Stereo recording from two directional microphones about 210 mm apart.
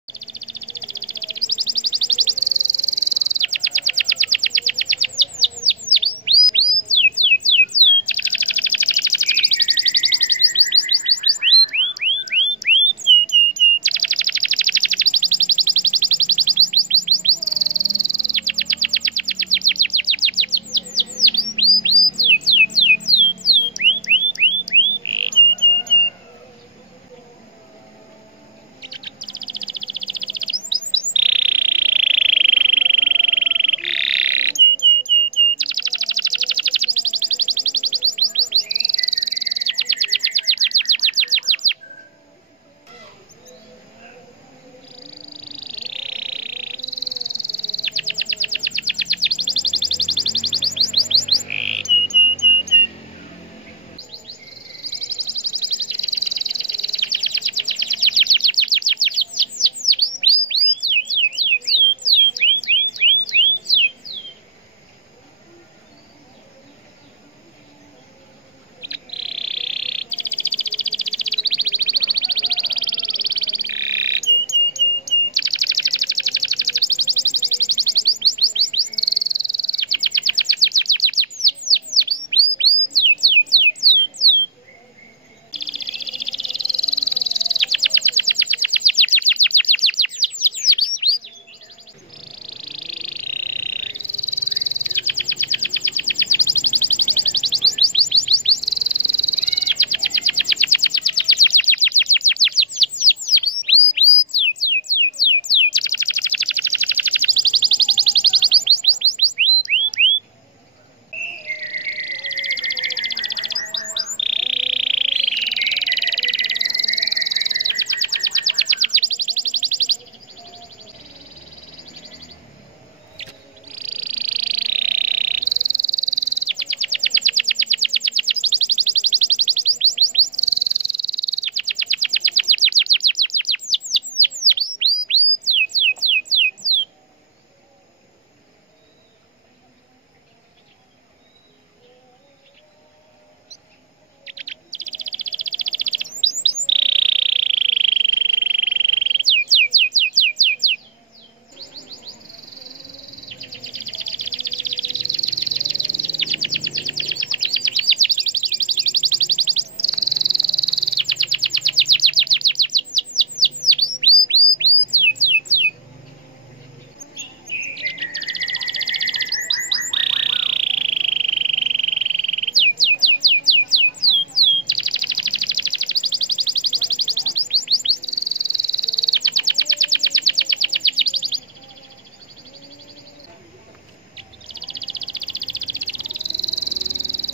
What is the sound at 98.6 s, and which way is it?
Frog, 5° right (ahead or behind).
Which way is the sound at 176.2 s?
20° right (ahead or behind).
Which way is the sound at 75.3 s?
20° right (ahead or behind).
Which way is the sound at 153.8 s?
35° right (ahead or behind).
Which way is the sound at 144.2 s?
35° right (ahead or behind).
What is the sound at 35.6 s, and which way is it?
Chirp, 20° right (ahead or behind).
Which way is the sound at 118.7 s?
35° right (ahead or behind).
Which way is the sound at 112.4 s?
20° left (ahead or behind).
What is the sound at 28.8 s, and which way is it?
Bird vocalization, 20° right (ahead or behind).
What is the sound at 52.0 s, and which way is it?
Music, 30° left (ahead or behind).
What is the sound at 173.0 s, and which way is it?
Bird, 75° right (ahead or behind).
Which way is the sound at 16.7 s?
40° right (ahead or behind).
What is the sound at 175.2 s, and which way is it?
Bird vocalization, 20° right (ahead or behind).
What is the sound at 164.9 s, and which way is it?
Music, 10° right (ahead or behind).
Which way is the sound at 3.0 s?
35° right (ahead or behind).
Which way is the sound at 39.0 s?
35° right (ahead or behind).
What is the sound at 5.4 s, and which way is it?
Bird, 25° right (ahead or behind).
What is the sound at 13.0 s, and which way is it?
Chirp, 35° right (ahead or behind).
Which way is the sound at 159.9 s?
20° right (ahead or behind).